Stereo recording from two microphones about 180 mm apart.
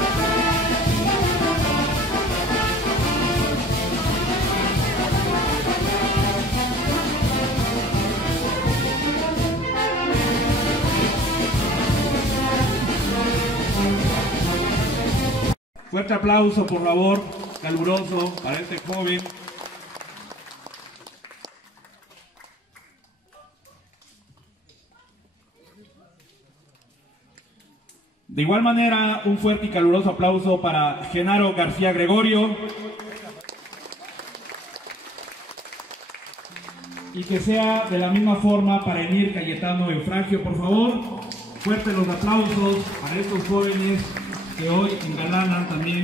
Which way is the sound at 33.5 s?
55° right (ahead or behind).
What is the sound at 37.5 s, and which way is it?
A man's voice, 15° left (ahead or behind).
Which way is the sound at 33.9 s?
60° right (ahead or behind).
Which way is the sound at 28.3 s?
40° left (ahead or behind).